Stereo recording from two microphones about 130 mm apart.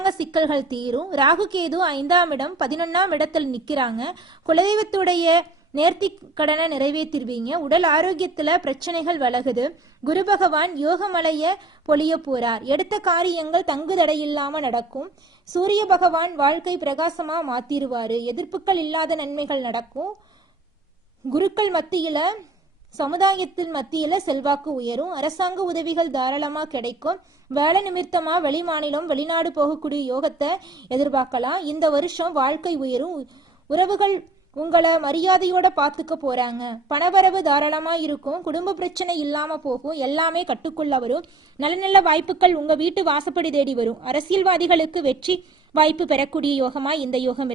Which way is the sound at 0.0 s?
35° right (ahead or behind).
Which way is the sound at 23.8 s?
30° right (ahead or behind).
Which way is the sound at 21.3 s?
30° right (ahead or behind).